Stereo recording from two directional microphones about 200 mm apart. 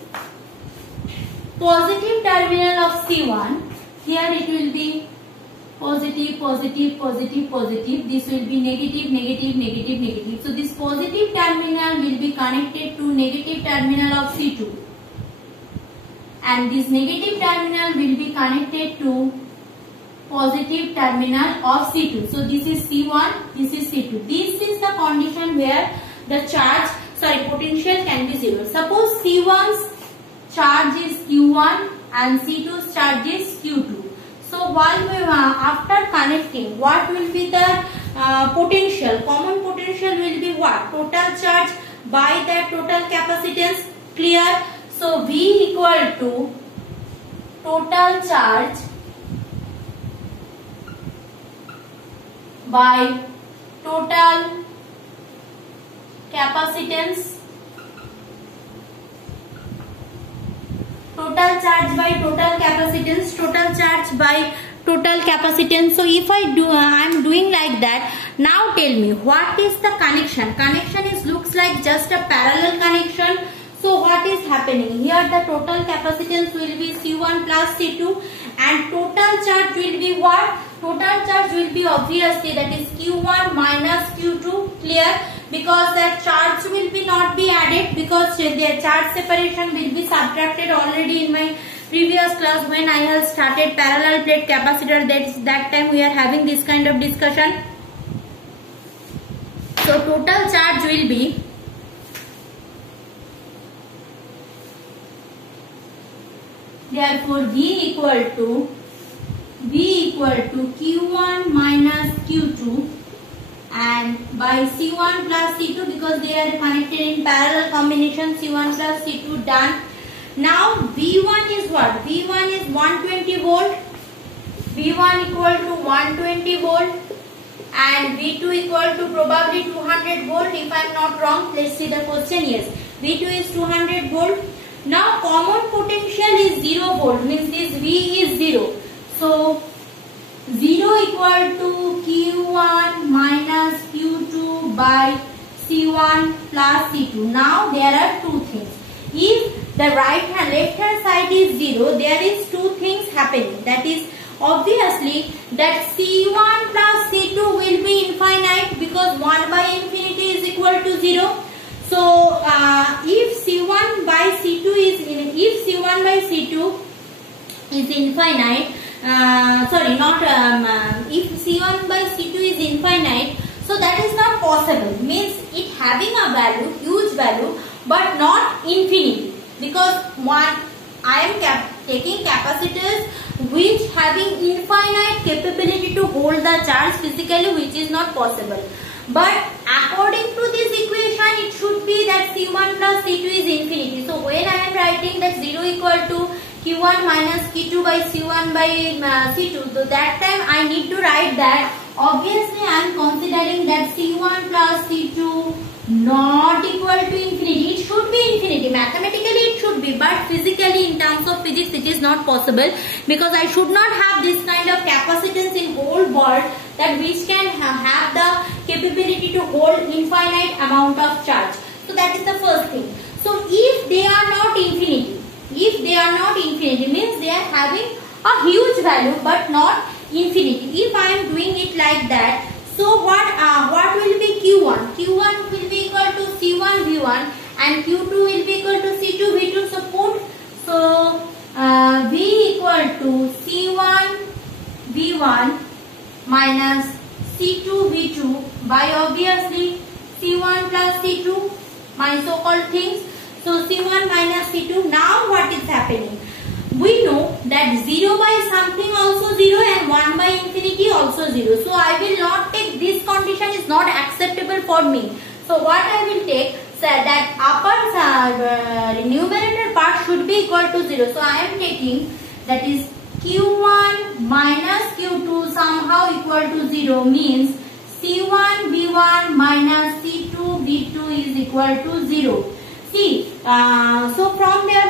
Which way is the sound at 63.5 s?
60° left (ahead or behind).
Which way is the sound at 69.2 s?
60° left (ahead or behind).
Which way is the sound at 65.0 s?
40° left (ahead or behind).